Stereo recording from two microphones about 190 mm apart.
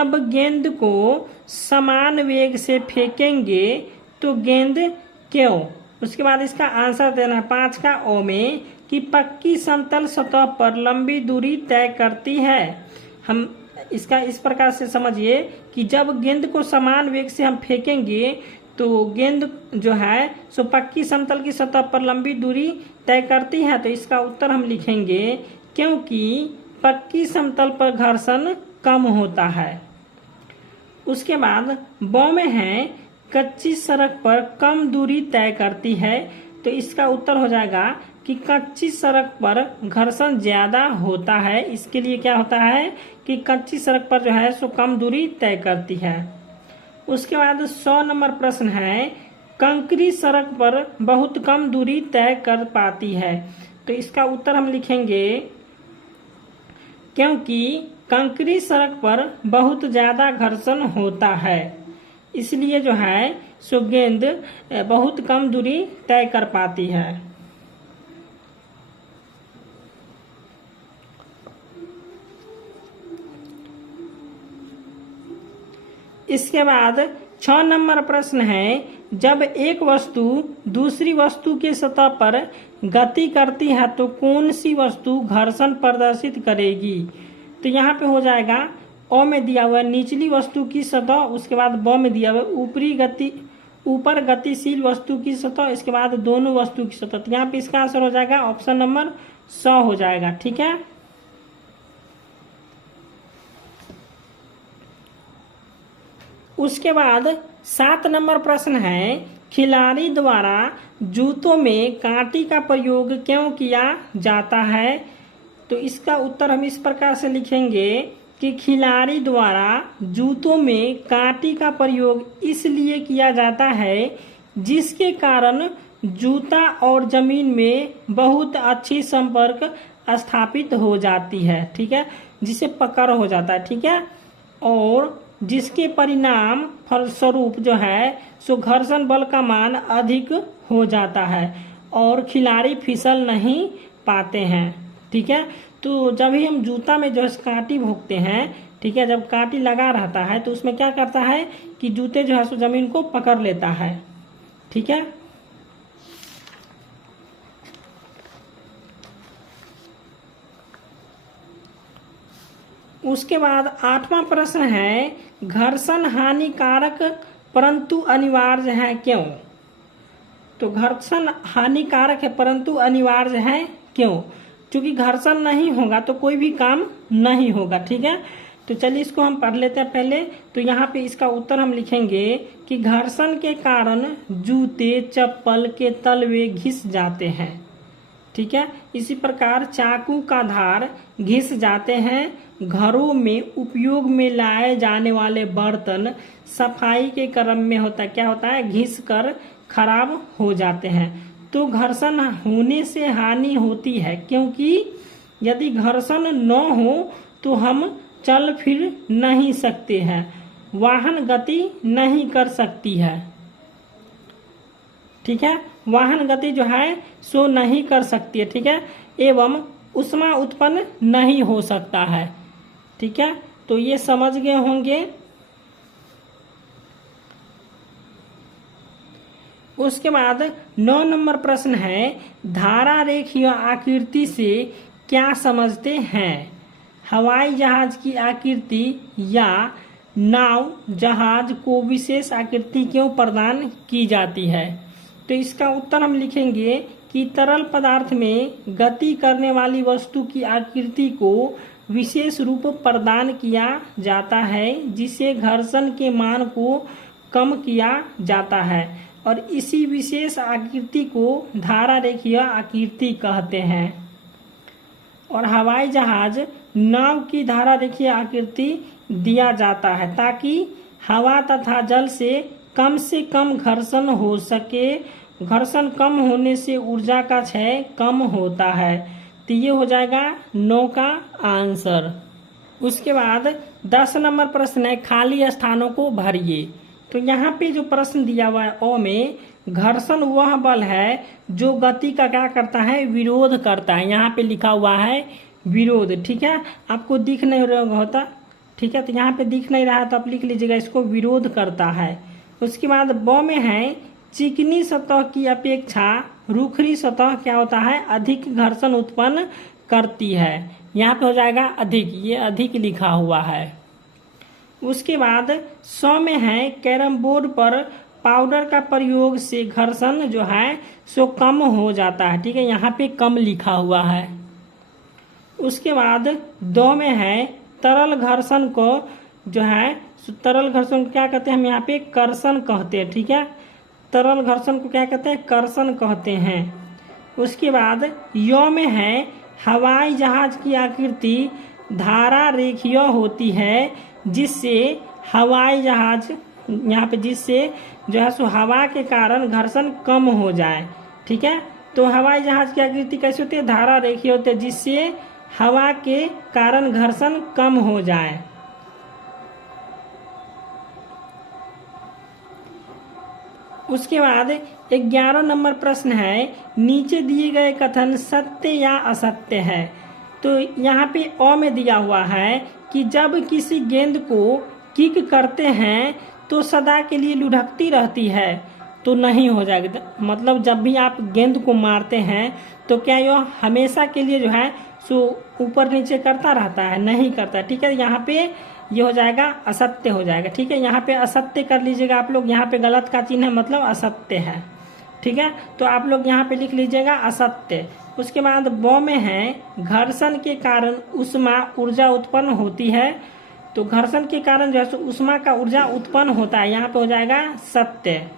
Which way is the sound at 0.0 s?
50° right (ahead or behind).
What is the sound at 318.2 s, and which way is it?
Speech, 45° right (ahead or behind).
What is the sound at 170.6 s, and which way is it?
A woman's voice, 45° right (ahead or behind).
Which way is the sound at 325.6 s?
45° right (ahead or behind).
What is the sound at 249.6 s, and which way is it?
Speech, 45° right (ahead or behind).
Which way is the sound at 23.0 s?
45° right (ahead or behind).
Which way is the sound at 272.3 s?
40° right (ahead or behind).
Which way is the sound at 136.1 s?
45° right (ahead or behind).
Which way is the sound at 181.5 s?
45° right (ahead or behind).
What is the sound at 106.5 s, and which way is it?
A woman's voice, 40° right (ahead or behind).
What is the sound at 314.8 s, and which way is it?
Speech, 45° right (ahead or behind).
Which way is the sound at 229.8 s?
45° right (ahead or behind).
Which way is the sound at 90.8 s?
40° right (ahead or behind).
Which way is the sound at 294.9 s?
35° right (ahead or behind).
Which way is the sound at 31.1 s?
50° right (ahead or behind).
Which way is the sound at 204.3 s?
45° right (ahead or behind).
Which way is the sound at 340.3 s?
45° right (ahead or behind).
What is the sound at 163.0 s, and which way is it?
A woman's voice, 45° right (ahead or behind).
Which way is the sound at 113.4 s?
45° right (ahead or behind).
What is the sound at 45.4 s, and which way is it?
A woman's voice, 45° right (ahead or behind).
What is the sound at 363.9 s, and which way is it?
A woman's voice, 45° right (ahead or behind).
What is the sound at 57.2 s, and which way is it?
A woman's voice, 45° right (ahead or behind).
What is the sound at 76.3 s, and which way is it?
A woman's voice, 40° right (ahead or behind).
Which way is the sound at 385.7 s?
45° right (ahead or behind).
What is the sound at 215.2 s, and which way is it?
A woman's voice, 35° right (ahead or behind).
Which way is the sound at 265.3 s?
40° right (ahead or behind).